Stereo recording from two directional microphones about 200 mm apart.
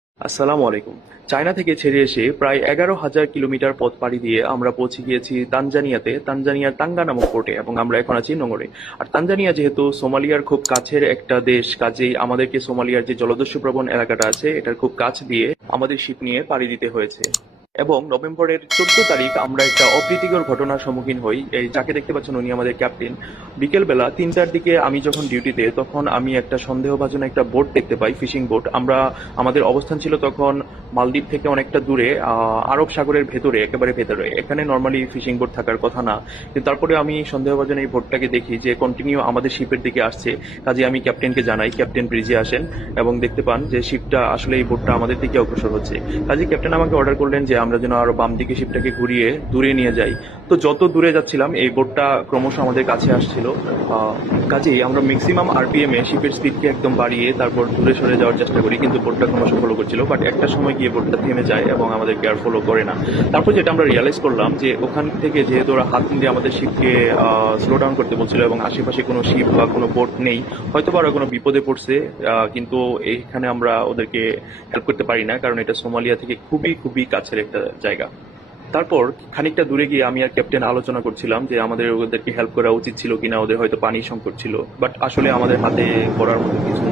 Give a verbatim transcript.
আসসালামু আলাইকুম। চায়না থেকে ছেড়ে এসে প্রায় এগারো হাজার কিলোমিটার পথ পাড়ি দিয়ে আমরা পৌঁছে গিয়েছি তানজানিয়াতে, তানজানিয়ার তাঙ্গা নামক পোর্টে, এবং আমরা এখন আছি নোঙরে। আর তানজানিয়া যেহেতু সোমালিয়ার খুব কাছের একটা দেশ, কাজেই আমাদেরকে সোমালিয়ার যে জলদস্যু প্রবণ এলাকাটা আছে এটার খুব কাছ দিয়ে আমাদের শিপ নিয়ে পাড়ি দিতে হয়েছে। এবং নভেম্বরের চোদ্দ তারিখ আমরা একটা অপ্রীতিকর ঘটনার সম্মুখীন হই। এই যাকে দেখতে পাচ্ছেন উনি আমাদের ক্যাপ্টেন। বিকেলবেলা তিনটার দিকে আমি যখন ডিউটিতে, তখন আমি একটা সন্দেহভাজন একটা বোট দেখতে পাই, ফিশিং বোট। আমরা আমাদের অবস্থান ছিল তখন মালদ্বীপ থেকে অনেকটা দূরে, আরব সাগরের ভেতরে, একেবারে ভেতরে। এখানে নর্মালি ফিশিং বোট থাকার কথা না, কিন্তু তারপরে আমি সন্দেহভাজন এই বোটটাকে দেখি যে কন্টিনিউ আমাদের শিপের দিকে আসছে। কাজে আমি ক্যাপ্টেনকে জানাই, ক্যাপ্টেন ব্রিজে আসেন এবং দেখতে পান যে শিপটা আসলে এই বোটটা আমাদের দিকে অগ্রসর হচ্ছে। কাজে ক্যাপ্টেন আমাকে অর্ডার করলেন যে আমরা যেন আরো বাম দিকে শিপটাকে ঘুরিয়ে দূরে নিয়ে যাই। তো যত দূরে যাচ্ছিলাম এই বোটটা ক্রমশ আমাদের কাছে আসছিল। কাজেই আমরা ম্যাক্সিমাম আরপিএম এ শিপের স্পিডকে একদম বাড়িয়ে তারপর দূরে সরে যাওয়ার চেষ্টা করি, কিন্তু বোটটা ক্রমশ ফলো করছিল। বাট একটা সময় গিয়ে বোটটা থেমে যায় এবং আমাদের কেয়ার ফলো করে না। তারপর যেটা আমরা রিয়েলাইজ করলাম যে ওখান থেকে যেহেতু ওরা হাত দিয়ে আমাদের শিপকে স্লো ডাউন করতে বলছিল এবং আশেপাশে কোনো শিপ বা কোনো বোট নেই, হয়তো বা ওরা কোনো বিপদে পড়ছে, কিন্তু এইখানে আমরা ওদেরকে হেল্প করতে পারি না, কারণ এটা সোমালিয়া থেকে খুবই খুবই কাছের একটা জায়গা। তারপর খানিকটা দূরে গিয়ে আমি আর ক্যাপ্টেন আলোচনা করছিলাম যে আমাদের ওদেরকে হেল্প করা উচিত ছিল কিনা, ওদের হয়তো পানি সংকট ছিল, বাট আসলে আমাদের হাতে করার মতো কিছু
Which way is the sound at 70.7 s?
10° right (ahead or behind).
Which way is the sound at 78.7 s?
10° right (ahead or behind).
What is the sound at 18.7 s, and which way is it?
Speech, centre (ahead or behind).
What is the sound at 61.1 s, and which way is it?
Speech, 5° right (ahead or behind).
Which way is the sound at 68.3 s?
10° right (ahead or behind).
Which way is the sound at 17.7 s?
15° right (ahead or behind).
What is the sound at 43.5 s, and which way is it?
Speech, centre (ahead or behind).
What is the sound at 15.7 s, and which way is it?
Speech, 15° right (ahead or behind).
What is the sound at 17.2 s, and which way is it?
Speech, centre (ahead or behind).